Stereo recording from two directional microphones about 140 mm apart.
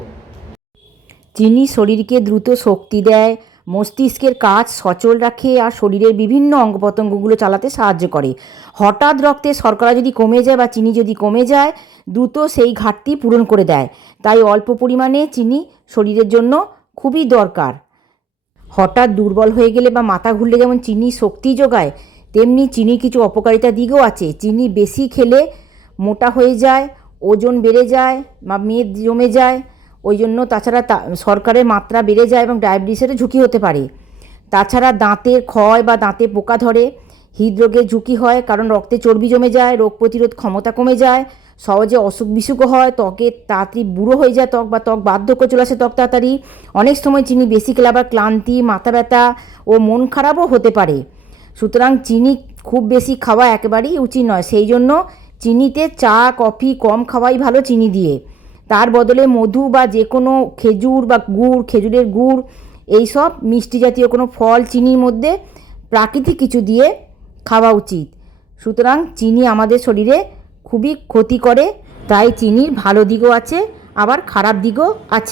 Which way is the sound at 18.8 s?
15° right (ahead or behind).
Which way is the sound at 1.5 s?
20° right (ahead or behind).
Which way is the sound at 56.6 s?
20° right (ahead or behind).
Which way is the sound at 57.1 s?
25° right (ahead or behind).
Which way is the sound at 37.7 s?
25° right (ahead or behind).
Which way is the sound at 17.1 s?
25° right (ahead or behind).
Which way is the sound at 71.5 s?
25° right (ahead or behind).